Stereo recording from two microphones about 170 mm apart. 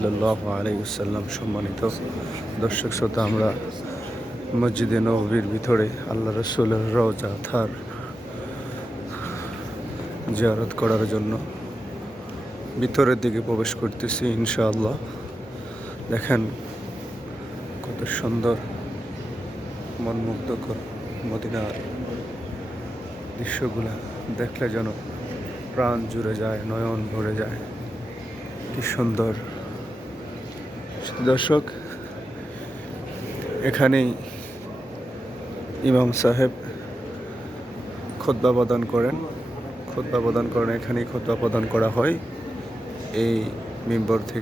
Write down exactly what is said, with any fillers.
সাল্লাল্লাহু আলাইহি ওয়াসাল্লাম। সম্মানিত দর্শক শ্রোতা, আমরা মসজিদে নববীর ভিতরে আল্লাহ রাসূলের রওজা থার জিয়ারত করার জন্য ভিতরের দিকে প্রবেশ করতেছি ইনশাআল্লাহ। দেখেন কত সুন্দর মনমুগ্ধকর মদিনার দৃশ্যগুলা দেখলে যেন প্রাণ জুড়ে যায়, নয়ন ভরে যায়। কি সুন্দর দর্শক, এখানেই ইমাম সাহেব খুতবা প্রদান করেন খুতবা প্রদান করেন এখানেই খুতবা প্রদান করা হয় এই মিম্বর থেকে।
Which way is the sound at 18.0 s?
5° left (ahead or behind).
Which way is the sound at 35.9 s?
15° left (ahead or behind).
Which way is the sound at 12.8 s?
Centre (ahead or behind).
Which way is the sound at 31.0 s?
30° left (ahead or behind).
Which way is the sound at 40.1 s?
5° right (ahead or behind).